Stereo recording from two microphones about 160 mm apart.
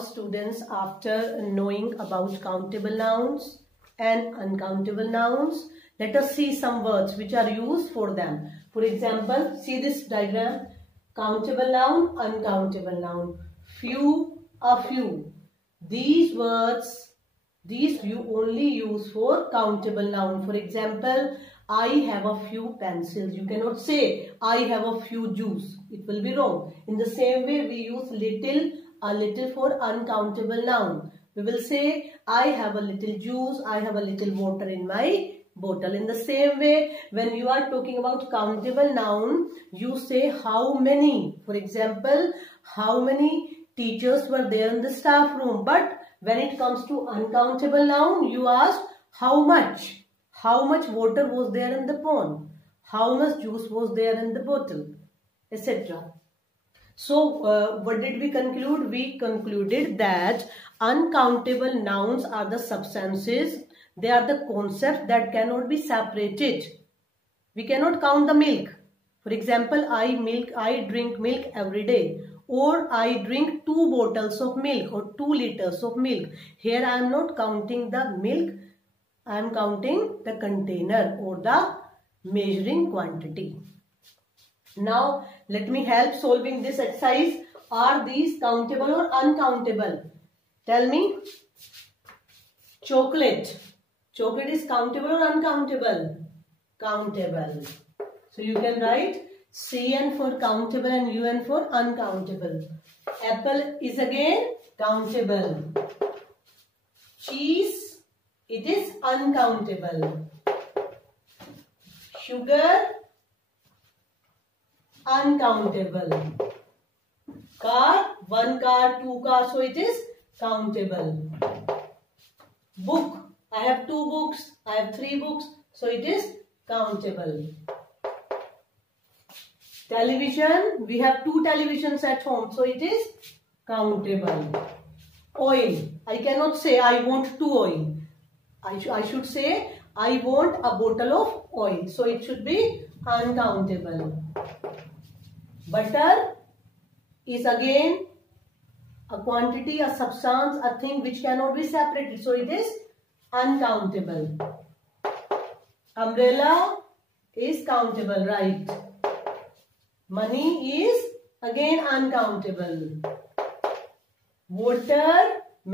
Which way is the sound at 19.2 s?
30° right (ahead or behind).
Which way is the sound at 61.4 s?
5° right (ahead or behind).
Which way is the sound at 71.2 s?
5° right (ahead or behind).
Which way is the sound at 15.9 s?
25° right (ahead or behind).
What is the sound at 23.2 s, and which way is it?
Speech, 20° right (ahead or behind).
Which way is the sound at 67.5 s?
5° right (ahead or behind).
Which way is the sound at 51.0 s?
15° right (ahead or behind).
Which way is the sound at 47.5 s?
30° right (ahead or behind).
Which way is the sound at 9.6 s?
25° right (ahead or behind).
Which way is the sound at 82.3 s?
10° right (ahead or behind).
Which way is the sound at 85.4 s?
15° right (ahead or behind).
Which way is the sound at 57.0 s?
30° right (ahead or behind).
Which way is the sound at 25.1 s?
25° right (ahead or behind).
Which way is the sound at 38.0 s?
10° right (ahead or behind).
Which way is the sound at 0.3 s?
10° left (ahead or behind).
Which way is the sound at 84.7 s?
Centre (ahead or behind).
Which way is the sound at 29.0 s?
30° right (ahead or behind).